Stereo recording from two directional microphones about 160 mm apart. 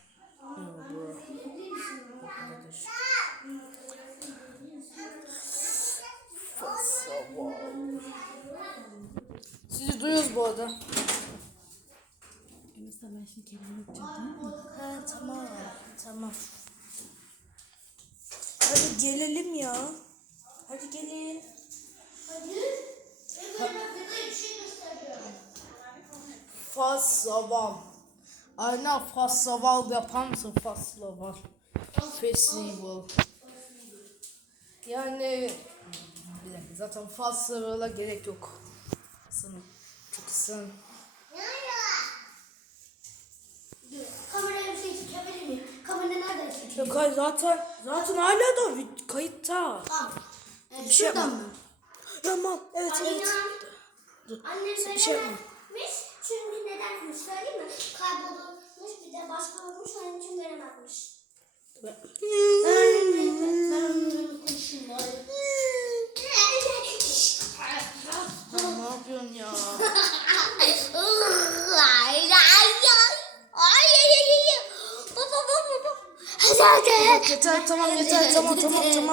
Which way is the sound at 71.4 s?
10° left (ahead or behind).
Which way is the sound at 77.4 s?
10° right (ahead or behind).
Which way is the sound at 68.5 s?
Centre (ahead or behind).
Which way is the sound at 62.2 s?
20° left (ahead or behind).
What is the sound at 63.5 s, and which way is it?
Singing, 15° left (ahead or behind).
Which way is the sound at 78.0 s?
25° left (ahead or behind).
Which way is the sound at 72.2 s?
20° left (ahead or behind).